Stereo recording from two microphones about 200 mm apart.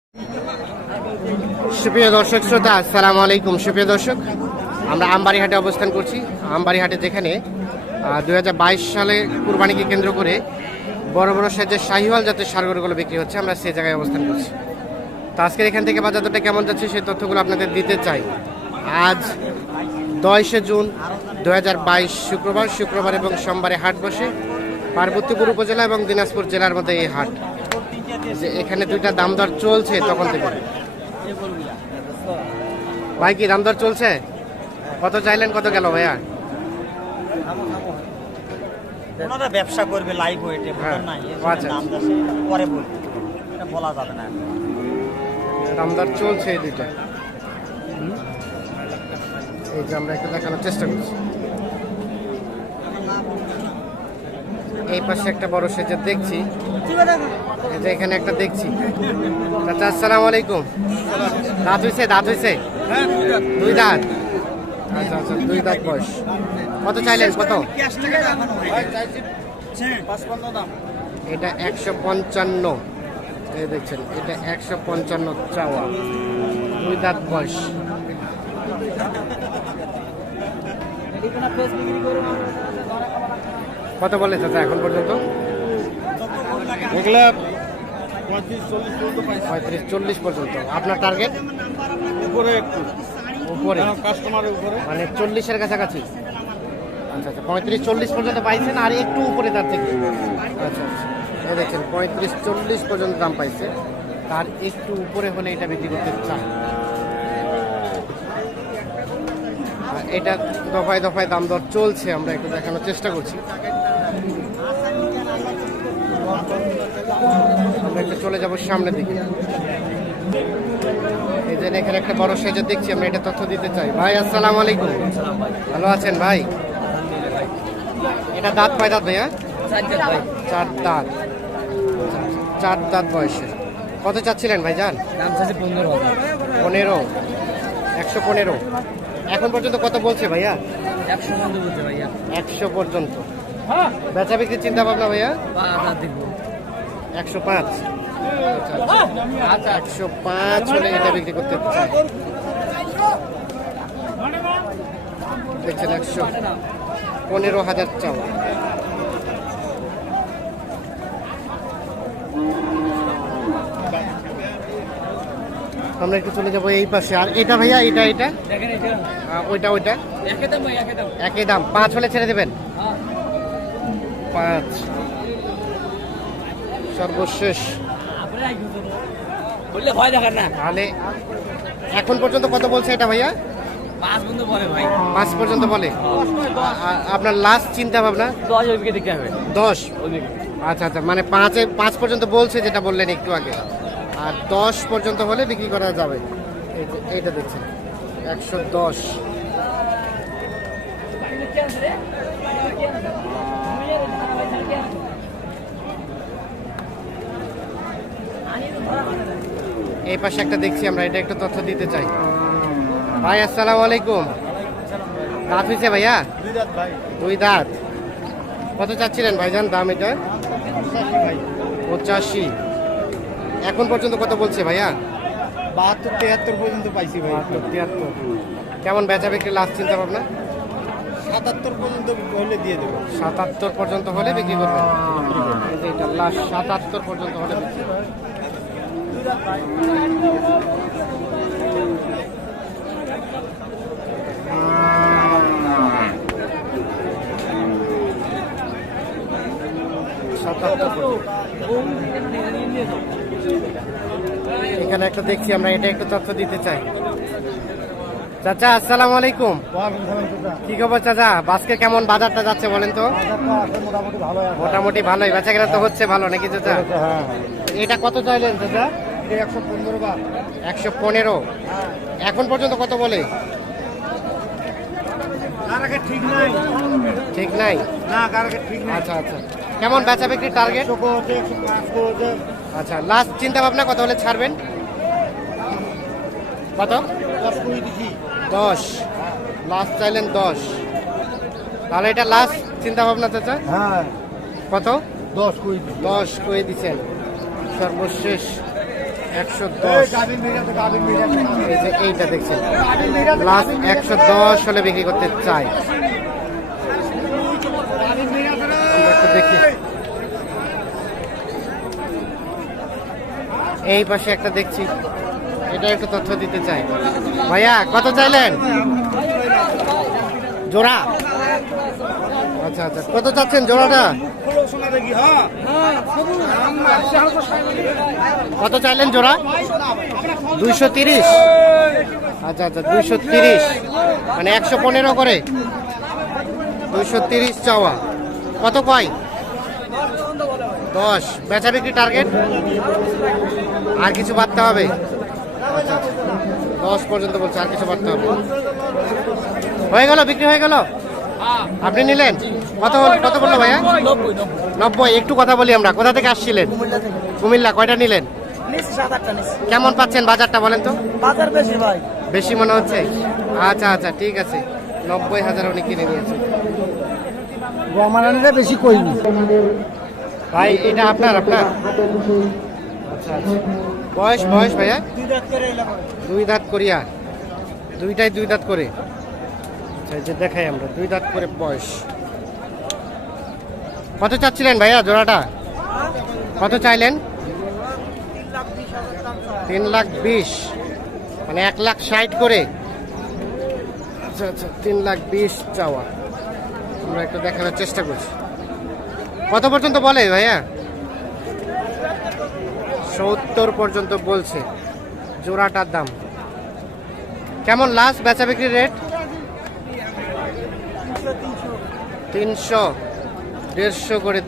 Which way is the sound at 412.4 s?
Centre (ahead or behind).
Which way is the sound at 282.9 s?
5° left (ahead or behind).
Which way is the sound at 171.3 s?
5° left (ahead or behind).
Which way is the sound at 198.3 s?
10° left (ahead or behind).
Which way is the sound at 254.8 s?
10° left (ahead or behind).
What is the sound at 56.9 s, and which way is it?
Speech, 60° right (ahead or behind).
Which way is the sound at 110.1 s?
Centre (ahead or behind).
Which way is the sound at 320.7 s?
10° left (ahead or behind).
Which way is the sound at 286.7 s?
Centre (ahead or behind).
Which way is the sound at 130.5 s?
Centre (ahead or behind).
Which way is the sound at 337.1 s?
5° left (ahead or behind).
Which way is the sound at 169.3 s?
5° left (ahead or behind).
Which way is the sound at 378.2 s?
Centre (ahead or behind).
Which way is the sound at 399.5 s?
5° left (ahead or behind).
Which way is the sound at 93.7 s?
30° right (ahead or behind).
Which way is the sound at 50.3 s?
Centre (ahead or behind).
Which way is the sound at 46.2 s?
5° right (ahead or behind).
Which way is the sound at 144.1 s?
Centre (ahead or behind).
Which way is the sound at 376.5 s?
5° left (ahead or behind).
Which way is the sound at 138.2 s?
10° right (ahead or behind).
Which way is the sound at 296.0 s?
5° left (ahead or behind).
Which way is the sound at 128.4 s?
5° right (ahead or behind).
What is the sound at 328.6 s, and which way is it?
Speech, 10° left (ahead or behind).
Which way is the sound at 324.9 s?
45° left (ahead or behind).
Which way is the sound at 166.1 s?
15° right (ahead or behind).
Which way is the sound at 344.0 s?
5° left (ahead or behind).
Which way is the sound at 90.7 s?
5° left (ahead or behind).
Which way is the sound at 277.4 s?
Centre (ahead or behind).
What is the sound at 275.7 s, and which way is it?
Chatter, centre (ahead or behind).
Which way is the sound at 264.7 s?
5° left (ahead or behind).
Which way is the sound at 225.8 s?
45° left (ahead or behind).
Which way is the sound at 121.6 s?
5° right (ahead or behind).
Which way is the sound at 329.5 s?
40° right (ahead or behind).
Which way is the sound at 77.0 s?
Centre (ahead or behind).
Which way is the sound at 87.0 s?
40° right (ahead or behind).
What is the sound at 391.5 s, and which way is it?
Speech, centre (ahead or behind).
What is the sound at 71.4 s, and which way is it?
Speech, 5° left (ahead or behind).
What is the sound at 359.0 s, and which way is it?
A man's voice, 10° right (ahead or behind).